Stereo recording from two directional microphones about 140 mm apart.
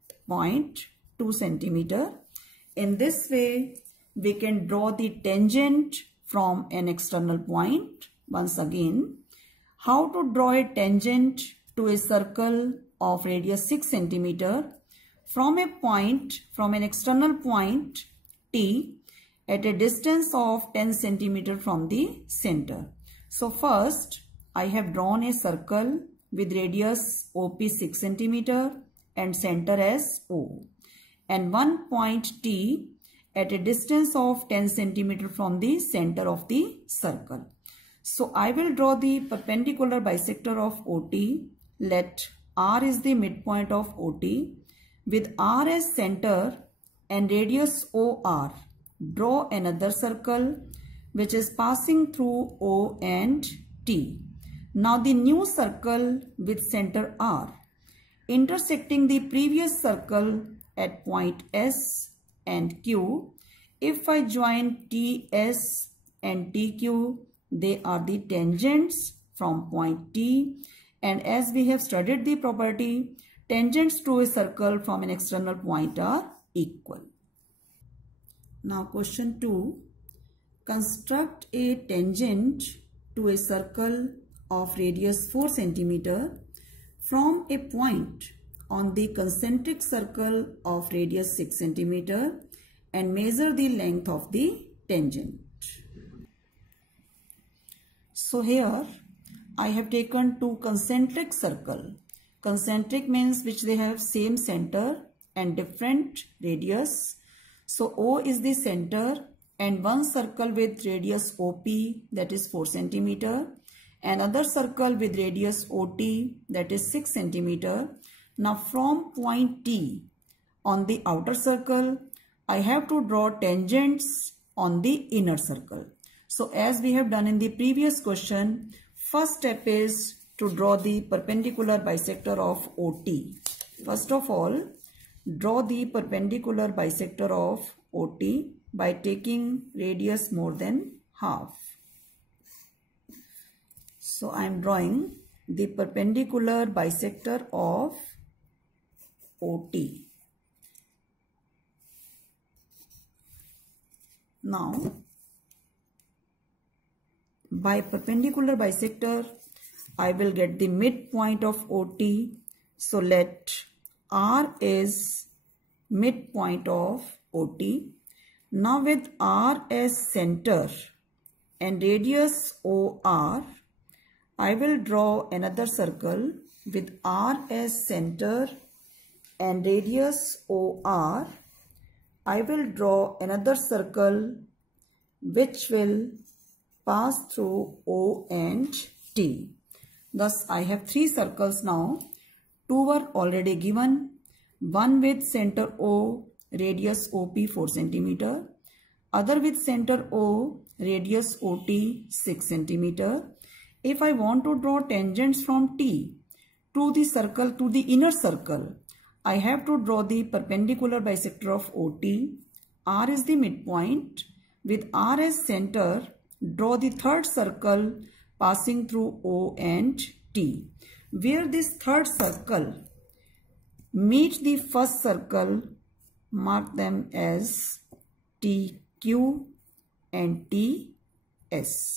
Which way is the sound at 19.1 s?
45° right (ahead or behind).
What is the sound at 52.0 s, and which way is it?
A woman's voice, 30° right (ahead or behind).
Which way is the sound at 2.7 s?
65° right (ahead or behind).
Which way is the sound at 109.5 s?
50° right (ahead or behind).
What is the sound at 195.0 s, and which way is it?
A woman's voice, 40° right (ahead or behind).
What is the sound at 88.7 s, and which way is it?
A woman's voice, 55° right (ahead or behind).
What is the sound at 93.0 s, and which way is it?
A woman's voice, 55° right (ahead or behind).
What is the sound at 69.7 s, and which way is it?
A woman's voice, 40° right (ahead or behind).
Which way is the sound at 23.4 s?
40° right (ahead or behind).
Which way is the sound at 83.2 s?
55° right (ahead or behind).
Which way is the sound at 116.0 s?
60° right (ahead or behind).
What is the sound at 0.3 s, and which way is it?
Speech, 40° right (ahead or behind).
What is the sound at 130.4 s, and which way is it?
Speech, 45° right (ahead or behind).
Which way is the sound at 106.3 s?
55° right (ahead or behind).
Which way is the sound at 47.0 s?
40° right (ahead or behind).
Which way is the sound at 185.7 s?
30° right (ahead or behind).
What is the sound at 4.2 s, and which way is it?
Speech, 50° right (ahead or behind).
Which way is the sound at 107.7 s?
50° right (ahead or behind).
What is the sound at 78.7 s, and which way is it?
A woman's voice, 60° right (ahead or behind).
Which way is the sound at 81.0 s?
60° right (ahead or behind).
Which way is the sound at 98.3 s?
50° right (ahead or behind).